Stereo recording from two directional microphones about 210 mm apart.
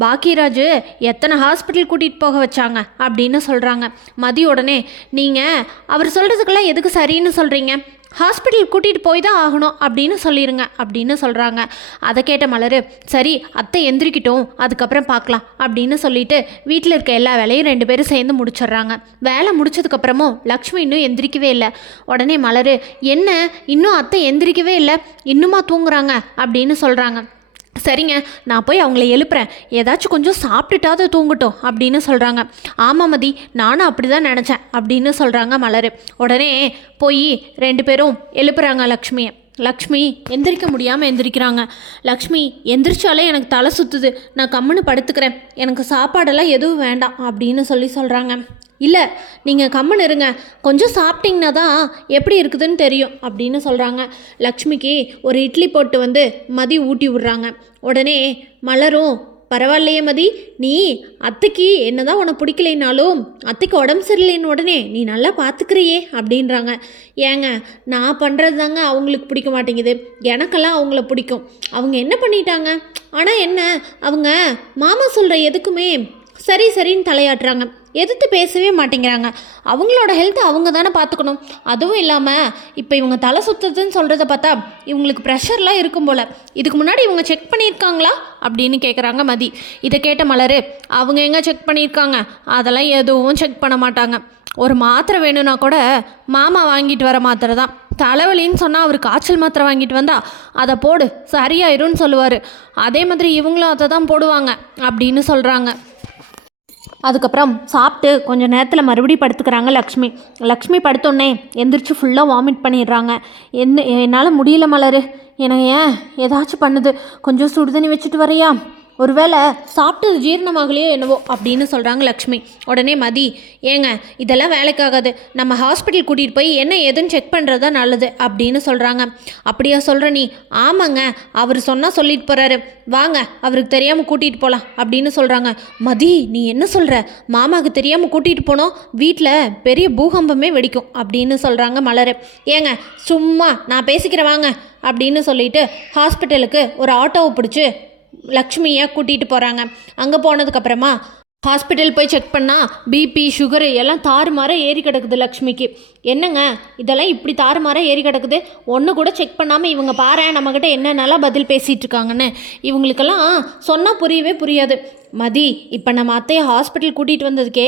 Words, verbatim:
பாக்கியராஜ் எத்தனை ஹாஸ்பிட்டல் கூட்டிகிட்டு போக வச்சாங்க அப்படின்னு சொல்கிறாங்க. மதி உடனே, நீங்கள் அவர் சொல்கிறதுக்கெல்லாம் எதுக்கு சரின்னு சொல்கிறீங்க, ஹாஸ்பிட்டல் கூட்டிகிட்டு போய் தான் ஆகணும் அப்படின்னு சொல்லிடுங்க அப்படின்னு சொல்கிறாங்க. அதை கேட்ட மலர், சரி அத்தை எந்திரிக்கிட்டோம் அதுக்கப்புறம் பார்க்கலாம் அப்படின்னு சொல்லிட்டு வீட்டில் இருக்க எல்லா வேலையும் ரெண்டு பேரும் சேர்ந்து முடிச்சிடுறாங்க. வேலை முடிச்சதுக்கப்புறமும் லக்ஷ்மி இன்னும் எந்திரிக்கவே இல்லை. உடனே மலர், என்ன இன்னும் அத்தை எந்திரிக்கவே இல்லை, இன்னுமா தூங்குறாங்க அப்படின்னு சொல்கிறாங்க. சரிங்க, நான் போய் அவங்கள எழுப்புறேன், ஏதாச்சும் கொஞ்சம் சாப்பிட்டுட்டாவது தூங்கட்டும் அப்படின்னு சொல்கிறாங்க. ஆமாம் மதி, நானும் அப்படி தான் நினச்சேன் அப்படின்னு சொல்கிறாங்க மலர். உடனே போய் ரெண்டு பேரும் எழுப்புறாங்க லக்ஷ்மியை. லக்ஷ்மி எந்திரிக்க முடியாமல் எந்திரிக்கிறாங்க. லக்ஷ்மி, எந்திரிச்சாலே எனக்கு தலை சுற்றுது, நான் கம்முன்னு படுத்துக்கிறேன், எனக்கு சாப்பாடெல்லாம் எதுவும் வேண்டாம் அப்படின்னு சொல்லி சொல்கிறாங்க. இல்லை, நீங்கள் கம்முன்னு இருங்க, கொஞ்சம் சாப்பிட்டிங்கன்னா தான் எப்படி இருக்குதுன்னு தெரியும் அப்படின்னு சொல்கிறாங்க. லக்ஷ்மிக்கு ஒரு இட்லி போட்டு வந்து மதி ஊட்டி விட்றாங்க. உடனே மலரும், பரவாயில்லையே மதி, நீ அத்தைக்கு என்ன தான் உனக்கு பிடிக்கலைனாலும் அத்தைக்கு உடம்பு சரியில்லைன்னு உடனே நீ நல்லா பார்த்துக்கிறியே அப்படின்றாங்க. ஏங்க, நான் பண்ணுறது தாங்க அவங்களுக்கு பிடிக்க மாட்டேங்குது, எனக்கெல்லாம் அவங்கள பிடிக்கும். அவங்க என்ன பண்ணிட்டாங்க, ஆனால் என்ன, அவங்க மாமா சொல்கிற எதுக்குமே சரி சரின்னு தலையாட்டுறாங்க, எதிர்த்து பேசவே மாட்டேங்கிறாங்க. அவங்களோட ஹெல்த்தை அவங்க தானே பார்த்துக்கணும். அதுவும் இல்லாமல் இப்போ இவங்க தலை சுற்றுதுன்னு சொல்கிறத பார்த்தா இவங்களுக்கு ப்ரெஷர்லாம் இருக்கும் போல், இதுக்கு முன்னாடி இவங்க செக் பண்ணியிருக்காங்களா அப்படின்னு கேட்குறாங்க மதி. இதை கேட்ட மலர், அவங்க எங்கே செக் பண்ணியிருக்காங்க, அதெல்லாம் எதுவும் செக் பண்ண மாட்டாங்க. ஒரு மாத்திரை வேணும்னா கூட மாமா வாங்கிட்டு வர மாத்திரை தான், தலைவலின்னு சொன்னால் அவர் காய்ச்சல் மாத்திரை வாங்கிட்டு வந்தால் அதை போடு சரியாயிரும்னு சொல்லுவார், அதே மாதிரி இவங்களும் அதை தான் போடுவாங்க அப்படின்னு சொல்கிறாங்க. அதுக்கப்புறம் சாப்பிட்டு கொஞ்சம் நேரத்தில் மறுபடியும் படுத்துக்கிறாங்க லக்ஷ்மி. லக்ஷ்மி படுத்தோடனே எந்திரிச்சு ஃபுல்லாக வாமிட் பண்ணிடுறாங்க. என்ன என்னால் முடியல மலர், எனக்கு ஏன் ஏதாச்சும் பண்ணுது, கொஞ்சம் சுடுதண்ணி வச்சுட்டு வரையா, ஒருவேளை சாப்பிட்டது ஜீரணமாகலையோ என்னவோ அப்படின்னு சொல்கிறாங்க லக்ஷ்மி. உடனே மதி, ஏங்க இதெல்லாம் வேலைக்காகாது, நம்ம ஹாஸ்பிட்டல் கூட்டிகிட்டு போய் என்ன ஏதுன்னு செக் பண்ணுறது தான் நல்லது அப்படின்னு சொல்கிறாங்க. அப்படியா சொல்கிற நீ? ஆமாங்க, அவர் சொன்னால் சொல்லிட்டு போகிறாரு, வாங்க அவருக்கு தெரியாமல் கூட்டிகிட்டு போகலாம் அப்படின்னு சொல்கிறாங்க. மதி, நீ என்ன சொல்கிற, மாமாவுக்கு தெரியாமல் கூட்டிகிட்டு போனோம் வீட்டில் பெரிய பூகம்பமே வெடிக்கும் அப்படின்னு சொல்கிறாங்க மலர். ஏங்க சும்மா நான் பேசிக்கிறேன் வாங்க அப்படின்னு சொல்லிட்டு ஹாஸ்பிட்டலுக்கு ஒரு ஆட்டோவை பிடிச்சி லக்ஷ்மியை கூட்டிகிட்டு போகிறாங்க. அங்கே போனதுக்கப்புறமா ஹாஸ்பிட்டல் போய் செக் பண்ணால் பிபி சுகரு எல்லாம் தாறுமாற ஏறி கிடக்குது லக்ஷ்மிக்கு. என்னங்க இதெல்லாம் இப்படி தாறுமாற ஏறி கிடக்குது, ஒன்று கூட செக் பண்ணாமல் இவங்க பாரு நம்மக்கிட்ட என்னென்னலாம் பதில் பேசிகிட்டு இருக்காங்கன்னு. இவங்களுக்கெல்லாம் சொன்னால் புரியவே புரியாது. மதி, இப்போ நம்ம அத்தையை ஹாஸ்பிட்டல் கூட்டிகிட்டு வந்ததுக்கே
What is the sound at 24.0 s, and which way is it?
A woman's voice, 50° right (ahead or behind).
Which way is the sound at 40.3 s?
30° right (ahead or behind).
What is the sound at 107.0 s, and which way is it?
A woman's voice, 20° right (ahead or behind).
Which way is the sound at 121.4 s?
40° right (ahead or behind).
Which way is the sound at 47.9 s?
35° right (ahead or behind).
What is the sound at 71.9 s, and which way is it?
A woman's voice, 35° right (ahead or behind).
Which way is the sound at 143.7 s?
40° right (ahead or behind).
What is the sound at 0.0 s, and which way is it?
A woman's voice, 50° right (ahead or behind).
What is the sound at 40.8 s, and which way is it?
A woman's voice, 55° right (ahead or behind).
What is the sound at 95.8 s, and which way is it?
A woman's voice, 50° right (ahead or behind).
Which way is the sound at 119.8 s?
25° right (ahead or behind).